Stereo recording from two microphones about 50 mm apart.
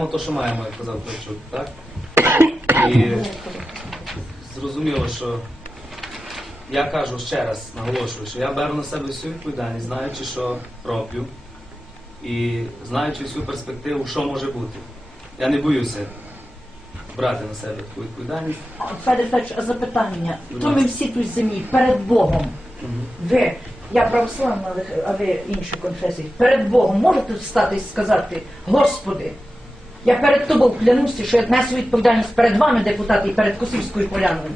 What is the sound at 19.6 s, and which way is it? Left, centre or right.
A woman's voice, centre.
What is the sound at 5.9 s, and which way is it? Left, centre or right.
A man's voice, centre.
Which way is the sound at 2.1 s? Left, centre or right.
Right.